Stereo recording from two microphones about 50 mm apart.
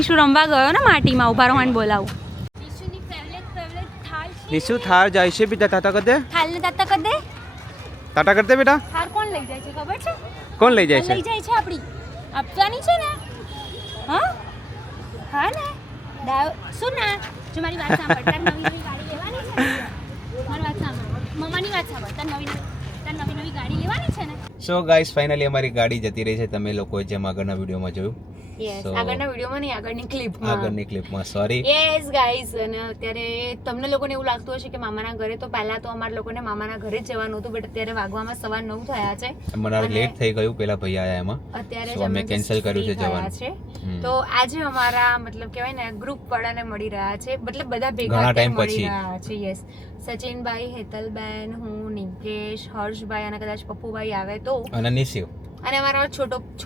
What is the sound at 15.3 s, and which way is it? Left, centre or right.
Speech, centre.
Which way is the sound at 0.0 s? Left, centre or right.
Centre.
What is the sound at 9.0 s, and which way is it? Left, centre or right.
Speech, left.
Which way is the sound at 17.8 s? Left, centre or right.
Centre.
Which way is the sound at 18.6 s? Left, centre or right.
Centre.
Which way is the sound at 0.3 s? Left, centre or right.
Centre.